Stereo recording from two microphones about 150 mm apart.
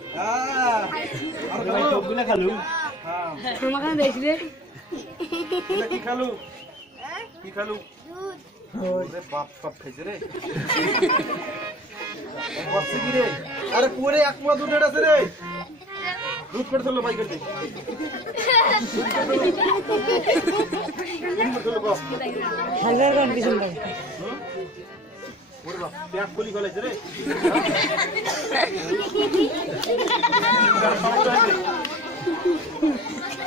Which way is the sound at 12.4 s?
5° right (ahead or behind).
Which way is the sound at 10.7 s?
40° left (ahead or behind).